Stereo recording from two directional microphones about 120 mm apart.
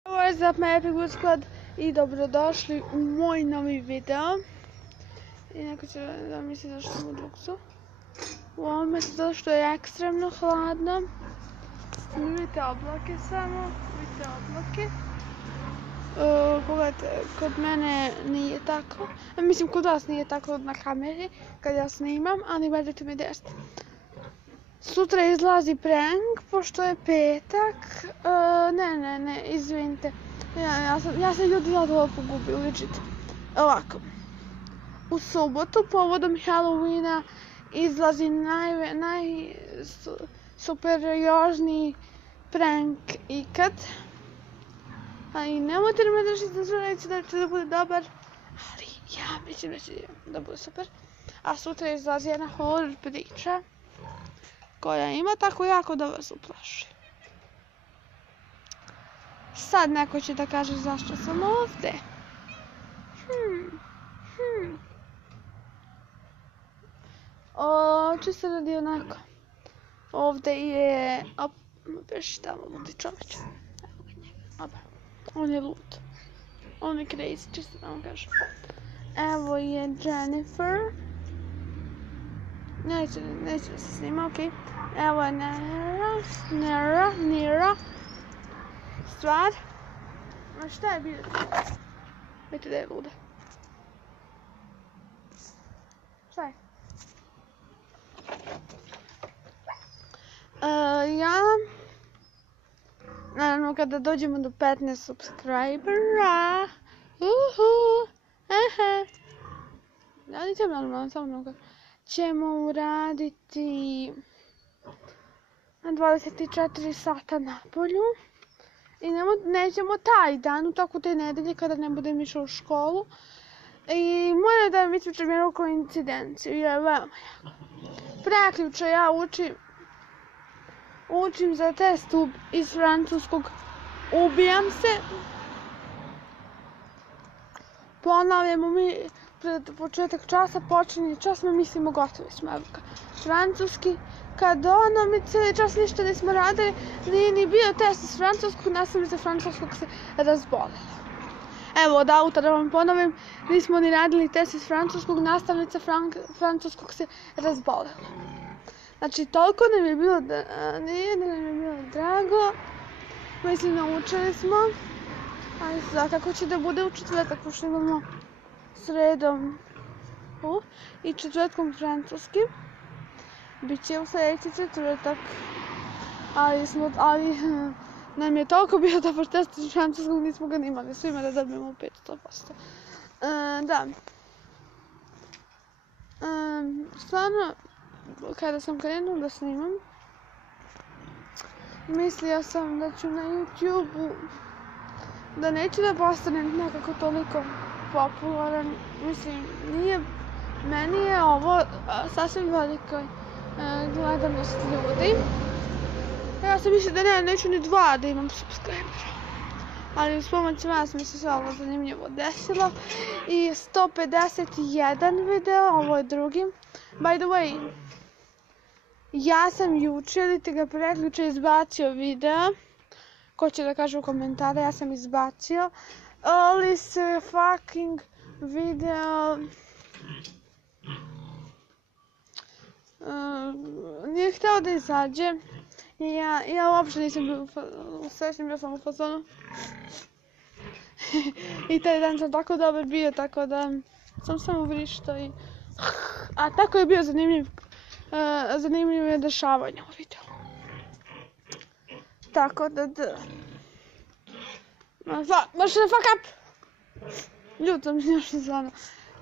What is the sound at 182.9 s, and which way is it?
Speech, 25° left (ahead or behind).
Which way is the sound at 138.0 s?
10° left (ahead or behind).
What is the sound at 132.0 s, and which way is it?
Speech, 15° left (ahead or behind).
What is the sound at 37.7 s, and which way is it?
A child's voice, 10° left (ahead or behind).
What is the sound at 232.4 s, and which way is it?
Pig, 15° left (ahead or behind).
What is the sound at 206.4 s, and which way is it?
A woman's voice, 5° left (ahead or behind).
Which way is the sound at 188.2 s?
5° left (ahead or behind).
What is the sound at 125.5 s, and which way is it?
Speech, centre (ahead or behind).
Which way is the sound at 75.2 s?
10° left (ahead or behind).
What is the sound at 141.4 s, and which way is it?
A woman's voice, 15° left (ahead or behind).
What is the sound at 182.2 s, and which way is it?
Female singing, 15° left (ahead or behind).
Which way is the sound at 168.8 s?
10° left (ahead or behind).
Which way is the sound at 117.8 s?
5° left (ahead or behind).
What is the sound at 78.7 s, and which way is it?
Child singing, 20° left (ahead or behind).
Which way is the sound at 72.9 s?
10° left (ahead or behind).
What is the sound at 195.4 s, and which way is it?
A woman's voice, centre (ahead or behind).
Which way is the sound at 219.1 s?
10° left (ahead or behind).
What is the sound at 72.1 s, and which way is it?
Speech, 10° right (ahead or behind).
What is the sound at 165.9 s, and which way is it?
Female singing, 10° left (ahead or behind).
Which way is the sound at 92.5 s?
5° left (ahead or behind).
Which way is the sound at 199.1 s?
10° left (ahead or behind).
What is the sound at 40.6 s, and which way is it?
Female singing, 15° left (ahead or behind).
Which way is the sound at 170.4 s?
Centre (ahead or behind).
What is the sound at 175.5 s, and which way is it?
Vehicle, 35° left (ahead or behind).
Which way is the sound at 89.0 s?
10° right (ahead or behind).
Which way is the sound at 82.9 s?
5° left (ahead or behind).